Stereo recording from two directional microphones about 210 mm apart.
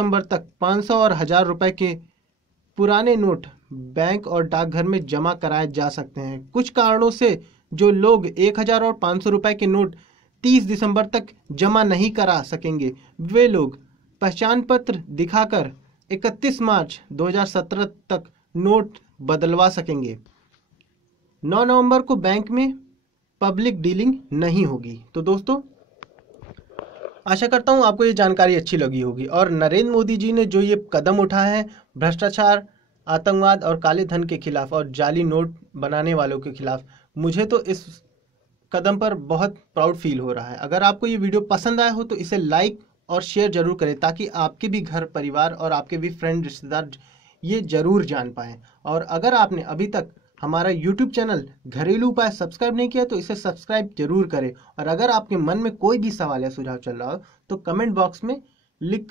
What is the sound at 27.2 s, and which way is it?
Speech, 30° right (ahead or behind).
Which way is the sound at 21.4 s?
25° right (ahead or behind).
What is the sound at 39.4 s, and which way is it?
Speech, 25° right (ahead or behind).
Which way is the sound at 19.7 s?
30° right (ahead or behind).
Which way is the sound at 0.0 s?
20° right (ahead or behind).